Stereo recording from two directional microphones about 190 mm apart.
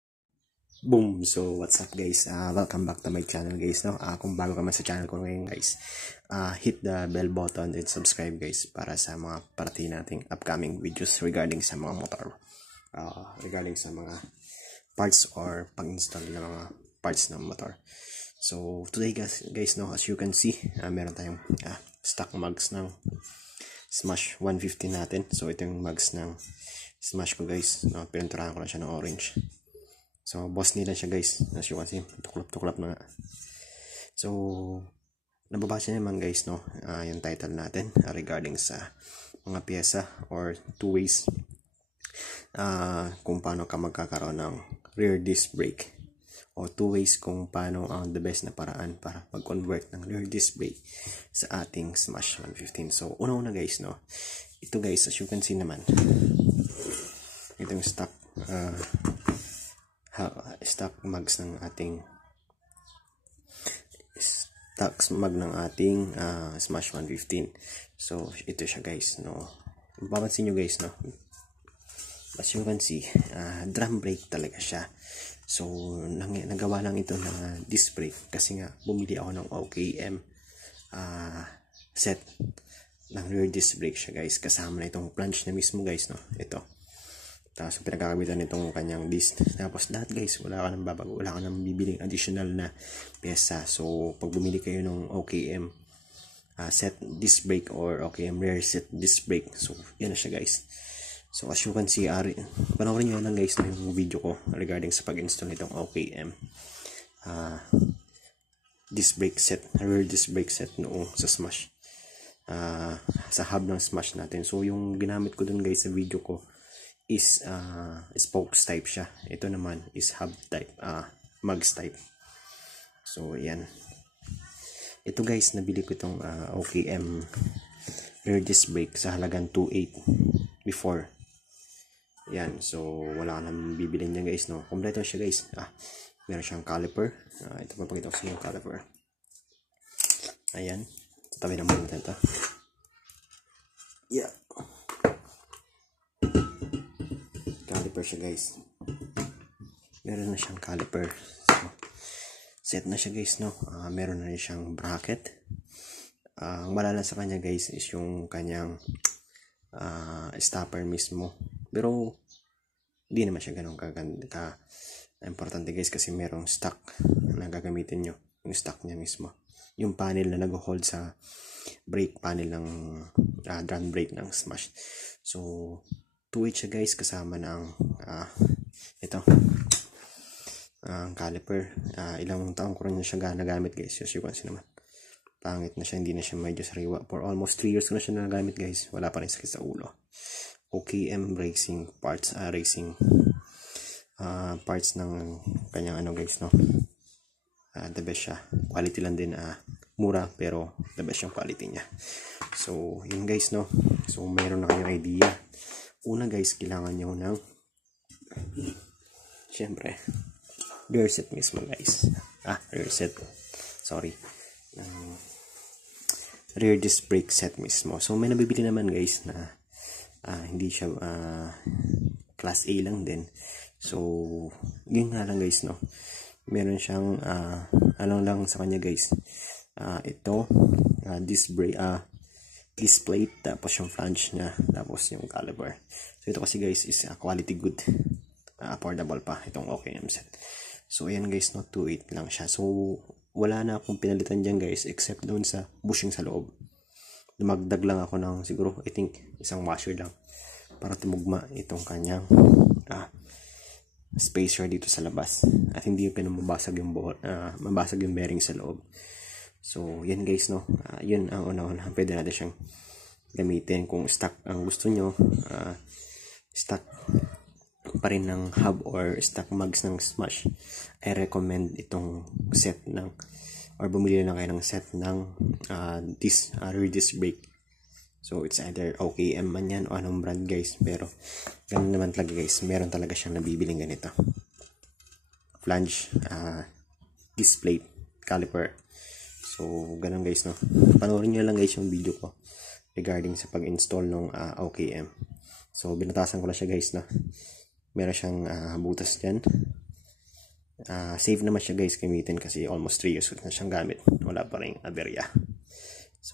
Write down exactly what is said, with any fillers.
Boom! So what's up guys, uh, welcome back to my channel guys, no? Uh, kung bago ka man sa channel ko ngayon guys, uh, hit the bell button and subscribe guys para sa mga parating nating upcoming videos regarding sa mga motor, uh, regarding sa mga parts or pag-install ng mga parts ng motor. So today guys, guys no, as you can see, uh, meron tayong uh, stock mugs ng Smash one fifty natin. So ito yung mugs ng Smash ko guys, no? Pininturahan ko na siya ng orange. So, boss nila siya guys. As you can see, tuklap-tuklap na nga. So, nababasa naman guys, no? Uh, yung title natin uh, regarding sa mga pyesa or two ways uh, kung paano ka magkakaroon ng rear disc brake. O two ways kung paano ang the best na paraan para mag-convert ng rear disc brake sa ating Smash one fifteen. So, una-una guys, no? Ito guys, as you can see naman. Ito yung stock uh, stock mugs ng ating stock mug ng ating uh, Smash one fifteen. So ito siya guys, no. Mapapansin nyo guys, no, as you can see, uh, drum brake talaga siya. So nang, nagawa lang ito ng uh, disc brake kasi nga bumili ako ng O K M uh, set ng rear disc brake siya guys, kasama na itong flange na mismo guys, no. Ito tapos pinagkakabitan nitong kanyang disc. Tapos lahat guys, wala ka nang babago, wala ka nang bibiling additional na pyesa. So pag bumili kayo ng O K M uh, set disc brake or O K M rear set disc brake, so yan na siya guys. So as you can see, ari, panoorin nyo lang guys na yung video ko regarding sa pag-install nitong O K M uh, disc brake set, rear disc brake set noong sa Smash, uh, sa hub ng Smash natin. So yung ginamit ko dun guys sa video ko is uh, spokes type siya. Ito naman is hub type, uh, mugs type. So yan. Ito guys, nabili ko itong uh, O K M rear disc brake sa halagang two eight before. Yan. So wala ka nang bibilin niya guys, no. Kompleto siya guys. Ah, meron siyang caliper. Uh, ito papakita ko sa inyo yung caliper. Ayan. Tabi naman natin ito. Yeah. Caliper siya guys. Meron na siyang caliper. So, set na siya guys, no. Uh, meron na rin siyang bracket. Uh, ang malala sa kanya guys is yung kanyang uh, stopper mismo. Pero Hindi naman siya ganun kaganda, ka importante guys, kasi merong stock na gagamitin nyo. Yung stock niya mismo. Yung panel na nag-hold sa brake panel ng uh, drum brake ng Smash. So, two eight siya guys, kasama ng uh, ito, ang uh, caliper. Uh, ilang taong ko rin na siya nagamit guys. As you can see naman. Pangit na siya, hindi na siya medyo sariwa. For almost three years ko na siya nagamit guys. Wala pa rin sakit sa ulo. O K M racing parts, uh, racing uh, parts ng kanyang ano guys, no? Uh, the best siya. Quality lang din, uh, mura, pero the best yung quality niya. So, yun guys, no? So, meron na kayong idea. Una guys, kailangan nyo ng syempre rear set mismo guys. Ah, rear set. Sorry. Um, rear disc brake set mismo. So, may nabibili naman guys na Uh, hindi siya uh, class A lang din. So, yun nga lang guys, no? Meron siyang, uh, ano lang sa kanya guys. Uh, ito, uh, this, uh, this plate, tapos yung flange niya, tapos yung caliper. So, ito kasi guys is uh, quality good. Uh, affordable pa, itong O K M set. So, ayan guys, no? two eight lang siya. So, wala na akong pinalitan dyan guys, except doon sa bushing sa loob. Dumagdag lang ako ng siguro I think isang washer lang para tumugma itong kanyang ah, spacer dito sa labas at hindi yung mabasag yung uh, mabasag yung bearing sa loob. So yan guys, no, uh, yun ang una-una pwede natin siyang gamitin kung stock ang gusto nyo, uh, stock pa rin ng hub or stock mags ng Smash. I recommend itong set ng or bumili na kayo ng set ng uh, disc, uh, rear disc brake. So, it's either O K M man yan o anong brand guys. Pero, ganun naman talaga guys. Meron talaga siyang nabibiling ganito. Flange, uh, disc plate, caliper. So, ganun guys, no. Panoorin nyo lang guys yung video ko regarding sa pag-install ng uh, O K M. So, binatasan ko na siya guys, no. Meron siyang uh, butas dyan. Uh, safe naman siya guys gamitin kasi almost three years na siyang gamit. Wala pa rin aberya.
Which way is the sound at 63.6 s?
10° left (ahead or behind).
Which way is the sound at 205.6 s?
Centre (ahead or behind).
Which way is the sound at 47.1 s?
5° left (ahead or behind).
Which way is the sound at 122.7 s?
5° left (ahead or behind).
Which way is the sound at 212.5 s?
5° left (ahead or behind).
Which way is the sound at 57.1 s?
10° right (ahead or behind).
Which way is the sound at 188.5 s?
5° left (ahead or behind).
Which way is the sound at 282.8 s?
Centre (ahead or behind).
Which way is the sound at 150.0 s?
10° left (ahead or behind).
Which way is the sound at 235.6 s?
10° left (ahead or behind).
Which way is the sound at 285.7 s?
Centre (ahead or behind).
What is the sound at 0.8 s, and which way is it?
Speech, 5° left (ahead or behind).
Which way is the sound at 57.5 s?
Centre (ahead or behind).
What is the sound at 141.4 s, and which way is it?
Speech, 10° left (ahead or behind).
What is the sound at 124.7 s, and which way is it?
Speech, 5° right (ahead or behind).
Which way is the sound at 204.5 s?
15° left (ahead or behind).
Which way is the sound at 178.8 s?
Centre (ahead or behind).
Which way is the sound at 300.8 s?
5° left (ahead or behind).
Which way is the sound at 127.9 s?
20° right (ahead or behind).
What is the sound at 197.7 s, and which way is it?
Speech, centre (ahead or behind).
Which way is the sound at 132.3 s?
5° left (ahead or behind).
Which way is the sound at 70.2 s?
5° left (ahead or behind).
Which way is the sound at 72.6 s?
5° left (ahead or behind).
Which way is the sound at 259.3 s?
5° left (ahead or behind).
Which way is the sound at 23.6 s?
Centre (ahead or behind).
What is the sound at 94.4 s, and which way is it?
Speech, 5° left (ahead or behind).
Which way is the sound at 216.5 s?
Centre (ahead or behind).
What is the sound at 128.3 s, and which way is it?
Speech, centre (ahead or behind).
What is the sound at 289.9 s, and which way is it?
Speech, 10° right (ahead or behind).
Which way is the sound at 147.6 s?
20° left (ahead or behind).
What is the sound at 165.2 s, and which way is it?
Speech, centre (ahead or behind).